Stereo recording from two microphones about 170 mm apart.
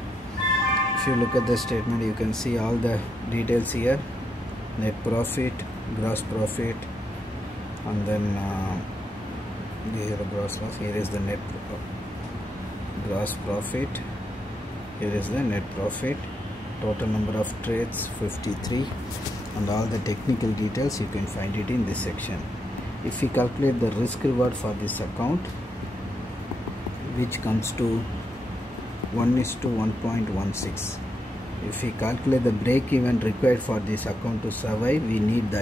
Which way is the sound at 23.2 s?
10° left (ahead or behind).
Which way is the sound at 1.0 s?
Centre (ahead or behind).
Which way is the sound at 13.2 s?
10° left (ahead or behind).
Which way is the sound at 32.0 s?
10° left (ahead or behind).